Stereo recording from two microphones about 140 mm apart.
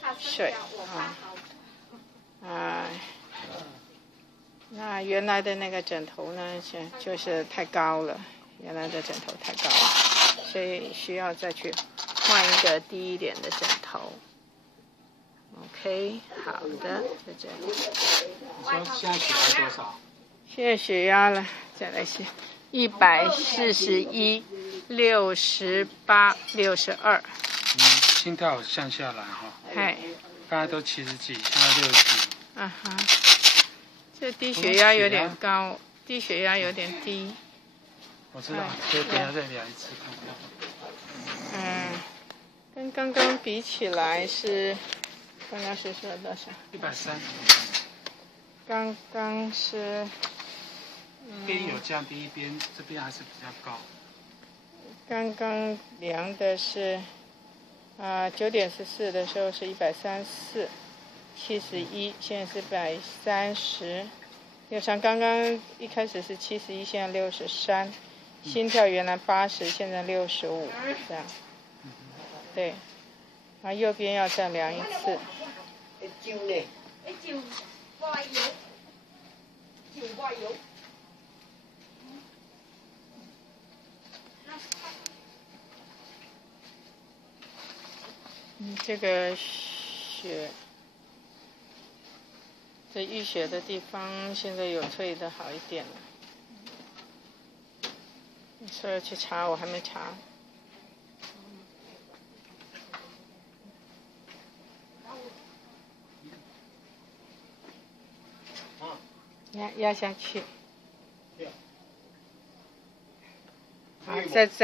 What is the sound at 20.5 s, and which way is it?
Speech, centre (ahead or behind).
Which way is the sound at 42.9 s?
Centre (ahead or behind).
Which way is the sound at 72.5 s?
Centre (ahead or behind).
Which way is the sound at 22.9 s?
20° left (ahead or behind).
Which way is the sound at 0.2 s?
Centre (ahead or behind).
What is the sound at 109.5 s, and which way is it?
Speech, centre (ahead or behind).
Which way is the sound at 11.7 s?
35° right (ahead or behind).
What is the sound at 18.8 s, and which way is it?
Speech, 35° right (ahead or behind).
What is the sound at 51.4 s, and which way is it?
Speech, centre (ahead or behind).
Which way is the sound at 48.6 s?
20° right (ahead or behind).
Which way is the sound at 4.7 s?
Centre (ahead or behind).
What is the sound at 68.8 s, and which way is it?
Speech, centre (ahead or behind).